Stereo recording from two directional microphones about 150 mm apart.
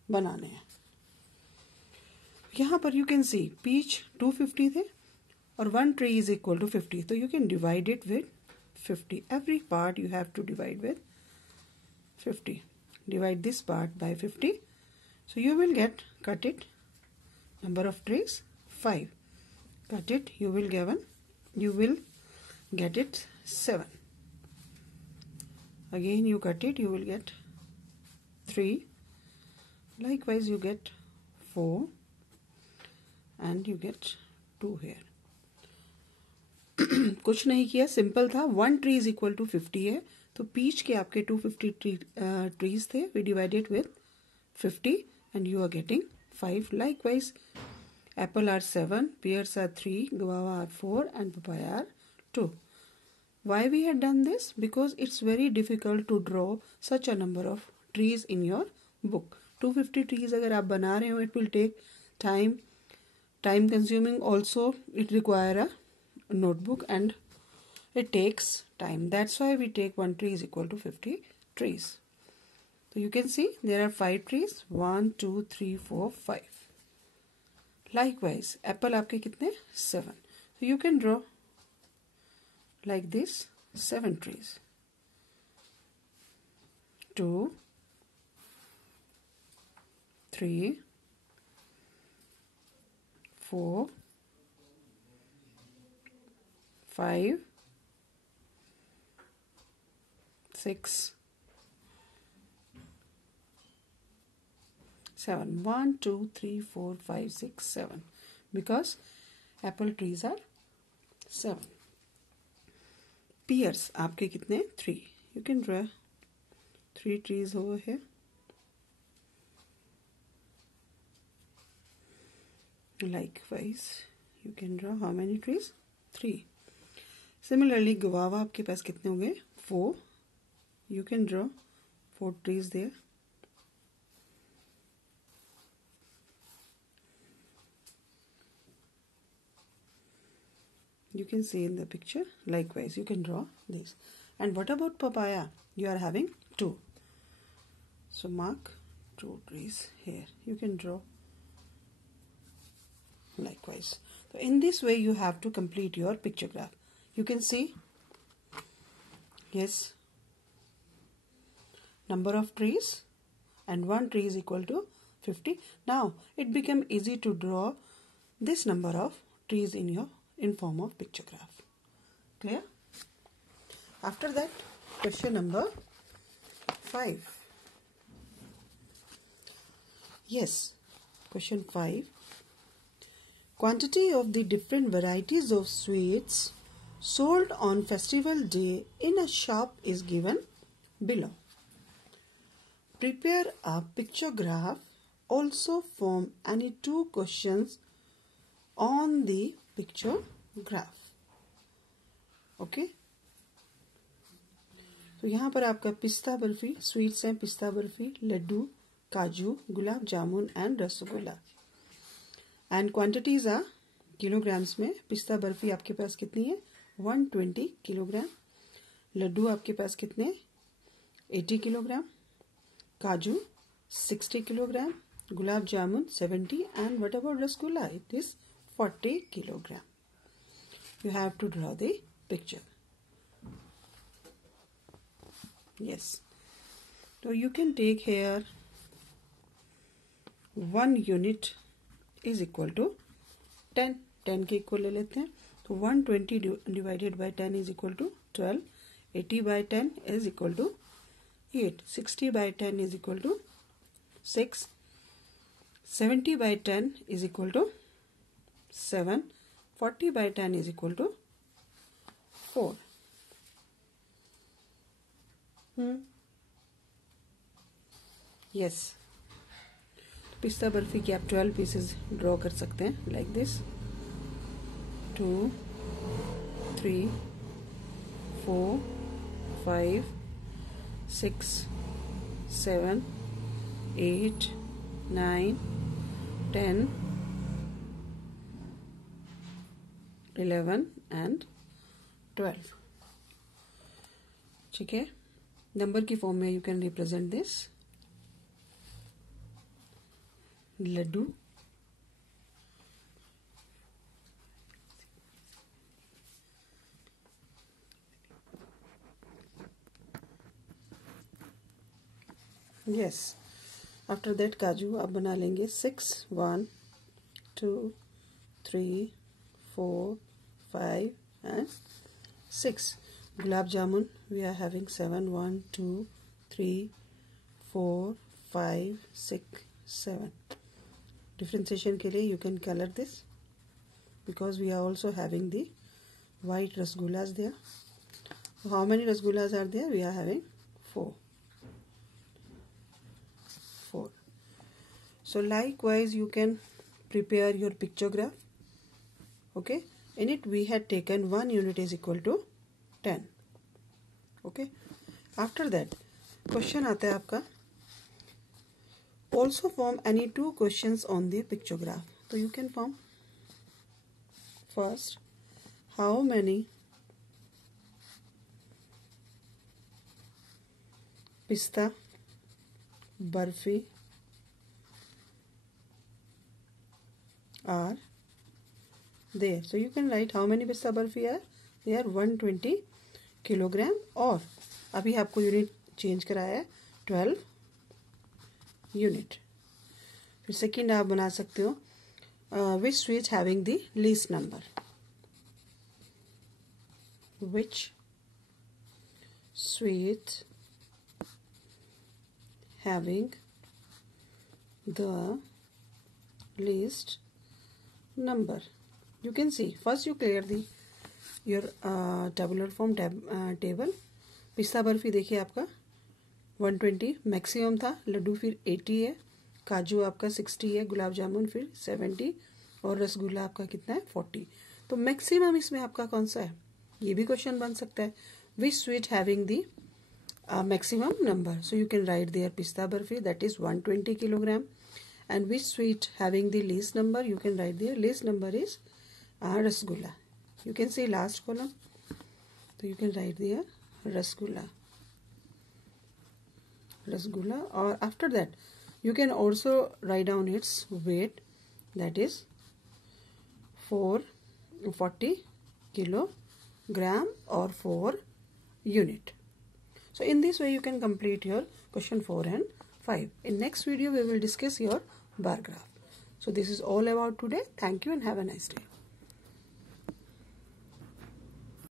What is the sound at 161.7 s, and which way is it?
Speech, 35° left (ahead or behind).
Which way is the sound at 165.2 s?
35° left (ahead or behind).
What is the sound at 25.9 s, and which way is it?
Speech, 50° left (ahead or behind).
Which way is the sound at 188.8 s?
25° left (ahead or behind).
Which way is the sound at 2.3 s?
45° left (ahead or behind).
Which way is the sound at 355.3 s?
25° left (ahead or behind).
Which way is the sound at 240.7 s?
50° left (ahead or behind).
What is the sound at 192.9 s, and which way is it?
A woman's voice, 30° left (ahead or behind).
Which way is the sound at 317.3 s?
30° left (ahead or behind).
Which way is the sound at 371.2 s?
30° left (ahead or behind).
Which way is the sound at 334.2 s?
35° left (ahead or behind).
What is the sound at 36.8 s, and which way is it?
Speech, 55° left (ahead or behind).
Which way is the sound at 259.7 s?
45° left (ahead or behind).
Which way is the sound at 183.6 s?
30° left (ahead or behind).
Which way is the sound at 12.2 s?
50° left (ahead or behind).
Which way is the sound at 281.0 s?
45° left (ahead or behind).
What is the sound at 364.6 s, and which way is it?
A woman's voice, 35° left (ahead or behind).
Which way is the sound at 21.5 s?
55° left (ahead or behind).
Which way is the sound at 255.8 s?
45° left (ahead or behind).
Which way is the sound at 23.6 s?
50° left (ahead or behind).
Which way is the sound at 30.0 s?
50° left (ahead or behind).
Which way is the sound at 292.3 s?
35° left (ahead or behind).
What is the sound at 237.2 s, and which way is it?
Speech, 50° left (ahead or behind).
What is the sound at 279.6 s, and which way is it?
Speech, 45° left (ahead or behind).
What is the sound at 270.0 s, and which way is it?
Speech, 45° left (ahead or behind).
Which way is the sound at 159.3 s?
40° left (ahead or behind).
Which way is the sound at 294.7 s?
45° left (ahead or behind).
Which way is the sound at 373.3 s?
30° left (ahead or behind).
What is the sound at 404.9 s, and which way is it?
Speech, 35° left (ahead or behind).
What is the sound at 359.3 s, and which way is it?
Speech, 20° left (ahead or behind).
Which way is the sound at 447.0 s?
25° left (ahead or behind).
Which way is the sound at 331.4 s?
35° left (ahead or behind).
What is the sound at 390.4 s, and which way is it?
Speech, 30° left (ahead or behind).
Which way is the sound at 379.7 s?
35° left (ahead or behind).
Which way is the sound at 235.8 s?
40° left (ahead or behind).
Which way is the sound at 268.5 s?
40° left (ahead or behind).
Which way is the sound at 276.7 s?
50° left (ahead or behind).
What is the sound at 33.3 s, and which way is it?
Speech, 50° left (ahead or behind).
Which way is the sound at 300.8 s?
50° left (ahead or behind).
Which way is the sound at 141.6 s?
50° left (ahead or behind).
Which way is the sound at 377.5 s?
30° left (ahead or behind).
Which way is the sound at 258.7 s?
45° left (ahead or behind).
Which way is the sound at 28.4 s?
55° left (ahead or behind).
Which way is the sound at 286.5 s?
45° left (ahead or behind).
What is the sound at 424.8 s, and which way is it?
Speech, 20° left (ahead or behind).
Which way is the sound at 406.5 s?
30° left (ahead or behind).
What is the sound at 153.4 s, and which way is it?
Speech, 35° left (ahead or behind).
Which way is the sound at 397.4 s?
35° left (ahead or behind).